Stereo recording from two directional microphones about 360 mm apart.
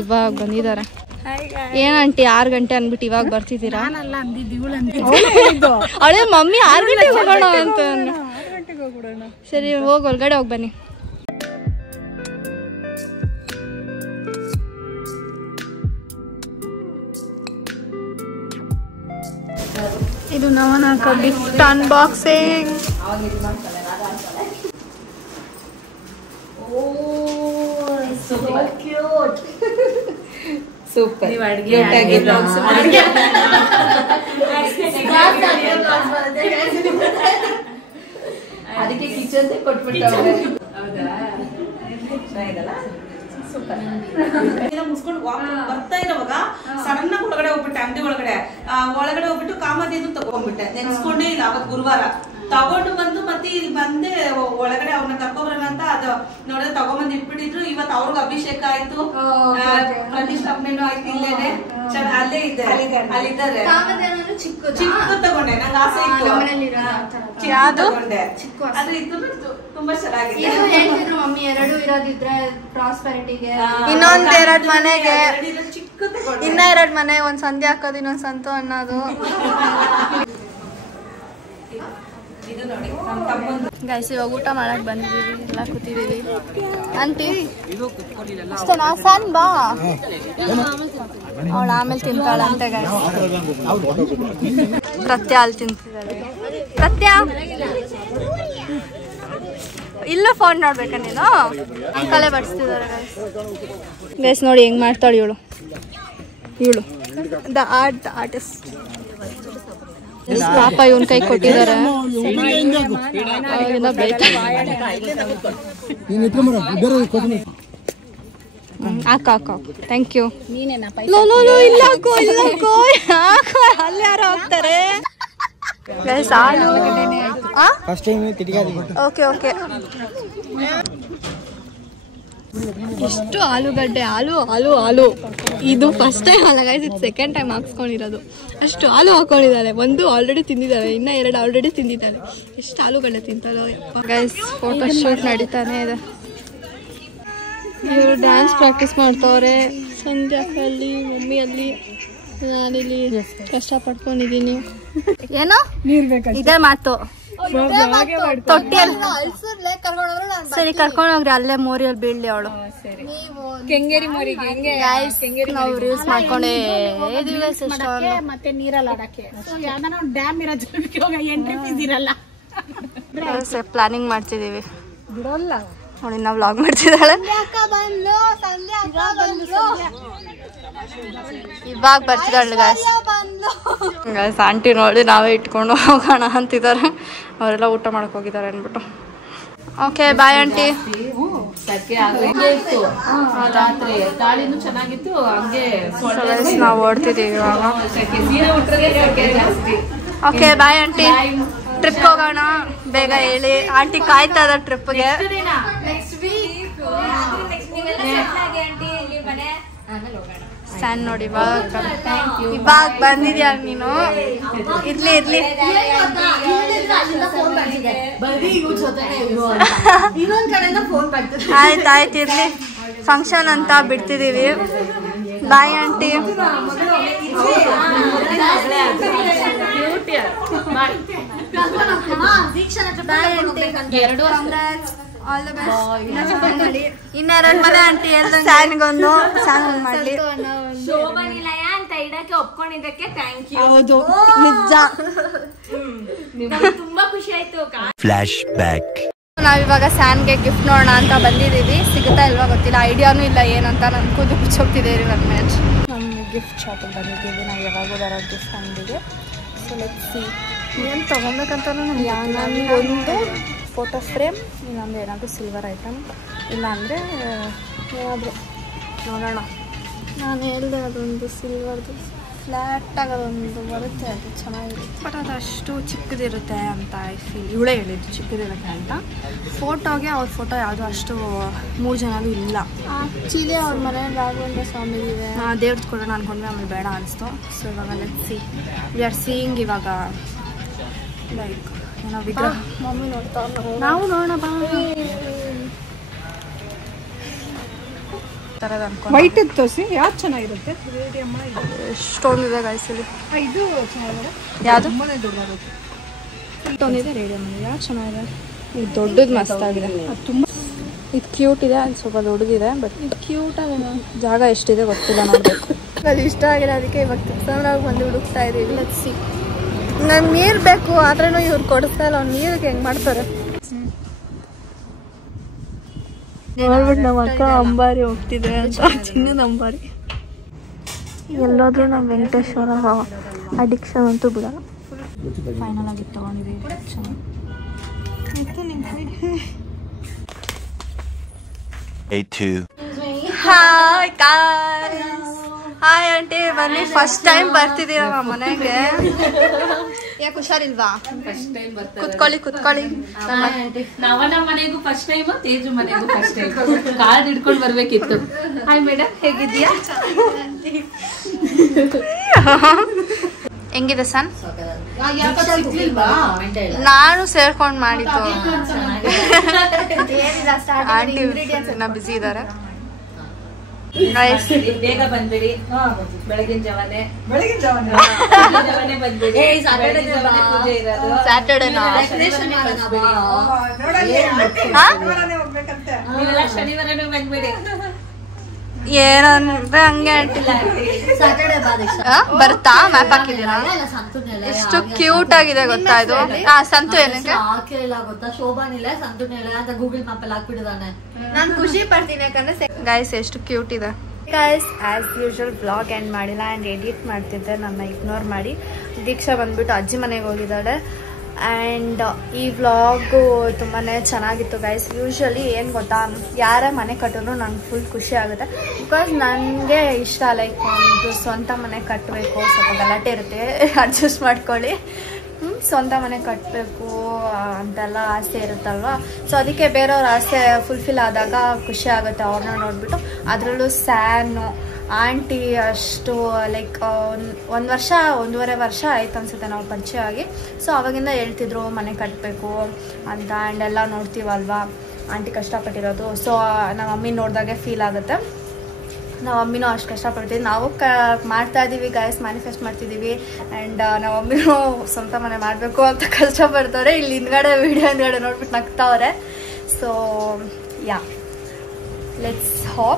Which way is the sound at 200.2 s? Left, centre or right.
Centre.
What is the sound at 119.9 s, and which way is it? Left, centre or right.
Speech, centre.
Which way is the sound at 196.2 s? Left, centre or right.
Centre.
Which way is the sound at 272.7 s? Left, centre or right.
Centre.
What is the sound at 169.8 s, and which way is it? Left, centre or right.
A woman's voice, centre.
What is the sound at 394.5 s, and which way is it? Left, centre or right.
A woman's voice, centre.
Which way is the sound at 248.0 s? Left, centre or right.
Centre.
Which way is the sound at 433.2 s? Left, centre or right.
Centre.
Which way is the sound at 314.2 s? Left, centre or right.
Centre.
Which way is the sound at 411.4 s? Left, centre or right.
Centre.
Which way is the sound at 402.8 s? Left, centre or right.
Centre.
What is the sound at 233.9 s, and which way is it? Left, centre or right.
Speech, centre.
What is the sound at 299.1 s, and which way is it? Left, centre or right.
Speech, right.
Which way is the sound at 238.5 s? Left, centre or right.
Centre.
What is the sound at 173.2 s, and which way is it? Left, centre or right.
A woman's voice, centre.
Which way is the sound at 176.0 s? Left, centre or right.
Centre.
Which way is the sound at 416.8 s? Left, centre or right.
Centre.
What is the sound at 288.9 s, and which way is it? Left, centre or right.
Speech, centre.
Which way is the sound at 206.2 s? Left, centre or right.
Right.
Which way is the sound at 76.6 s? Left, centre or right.
Centre.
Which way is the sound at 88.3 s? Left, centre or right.
Centre.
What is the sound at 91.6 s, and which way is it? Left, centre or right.
Speech, centre.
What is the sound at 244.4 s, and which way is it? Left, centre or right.
A child's voice, centre.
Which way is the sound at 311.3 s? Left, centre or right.
Centre.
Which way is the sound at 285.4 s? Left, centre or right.
Centre.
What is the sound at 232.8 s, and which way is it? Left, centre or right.
Speech, centre.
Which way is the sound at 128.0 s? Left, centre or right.
Centre.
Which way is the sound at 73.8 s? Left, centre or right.
Centre.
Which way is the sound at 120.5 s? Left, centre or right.
Left.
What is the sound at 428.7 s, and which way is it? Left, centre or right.
A woman's voice, centre.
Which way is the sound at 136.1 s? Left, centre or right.
Left.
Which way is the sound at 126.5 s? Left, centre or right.
Left.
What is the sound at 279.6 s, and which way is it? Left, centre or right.
A woman's voice, centre.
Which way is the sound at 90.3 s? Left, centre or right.
Centre.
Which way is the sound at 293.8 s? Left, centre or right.
Centre.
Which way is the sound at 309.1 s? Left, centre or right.
Centre.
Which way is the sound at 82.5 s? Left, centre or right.
Centre.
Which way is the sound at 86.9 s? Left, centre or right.
Centre.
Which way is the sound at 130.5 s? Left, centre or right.
Right.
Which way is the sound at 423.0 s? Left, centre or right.
Centre.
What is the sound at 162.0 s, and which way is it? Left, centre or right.
A woman's voice, centre.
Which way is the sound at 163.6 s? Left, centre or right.
Left.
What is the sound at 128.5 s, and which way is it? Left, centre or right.
Speech, centre.